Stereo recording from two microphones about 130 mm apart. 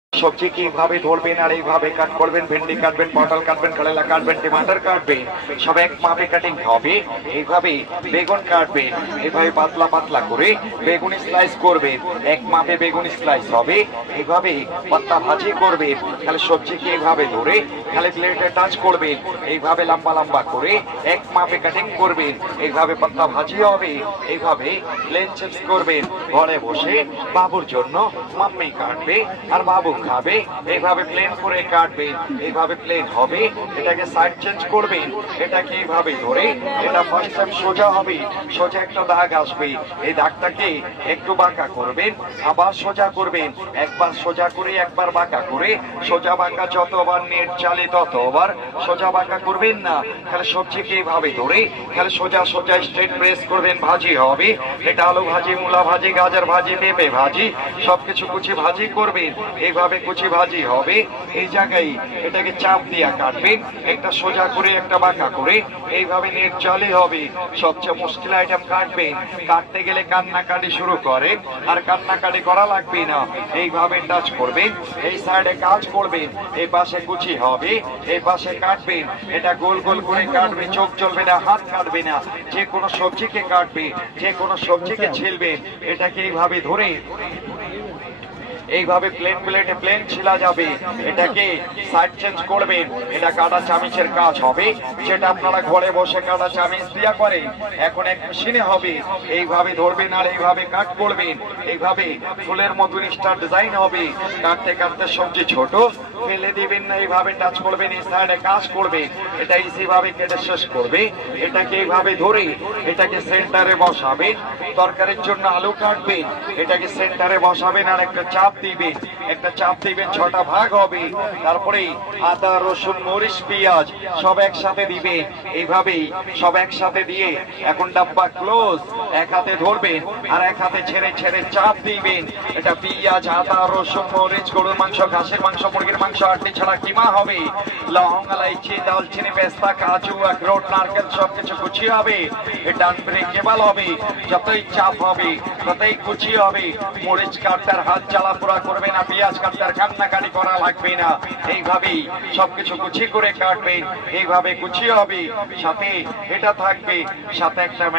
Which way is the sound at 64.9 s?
40° right (ahead or behind).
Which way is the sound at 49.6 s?
45° right (ahead or behind).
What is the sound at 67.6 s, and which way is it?
A man's voice, 40° right (ahead or behind).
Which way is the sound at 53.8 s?
35° right (ahead or behind).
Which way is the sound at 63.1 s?
55° right (ahead or behind).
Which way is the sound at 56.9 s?
40° right (ahead or behind).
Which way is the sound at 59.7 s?
35° right (ahead or behind).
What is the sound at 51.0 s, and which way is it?
A man's voice, 35° right (ahead or behind).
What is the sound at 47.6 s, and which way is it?
A man's voice, 40° right (ahead or behind).